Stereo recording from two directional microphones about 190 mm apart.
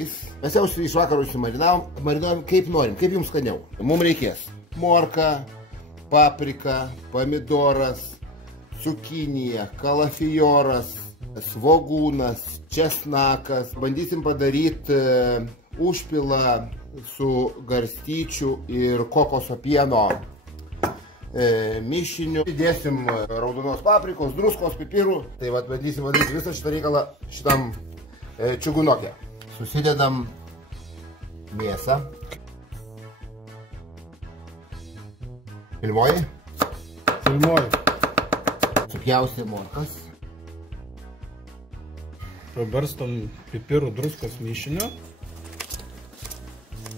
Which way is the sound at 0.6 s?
35° left (ahead or behind).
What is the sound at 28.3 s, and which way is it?
Dishes, 20° left (ahead or behind).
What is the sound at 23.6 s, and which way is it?
Speech, 40° left (ahead or behind).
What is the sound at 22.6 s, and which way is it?
Speech, 50° left (ahead or behind).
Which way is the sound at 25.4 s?
20° left (ahead or behind).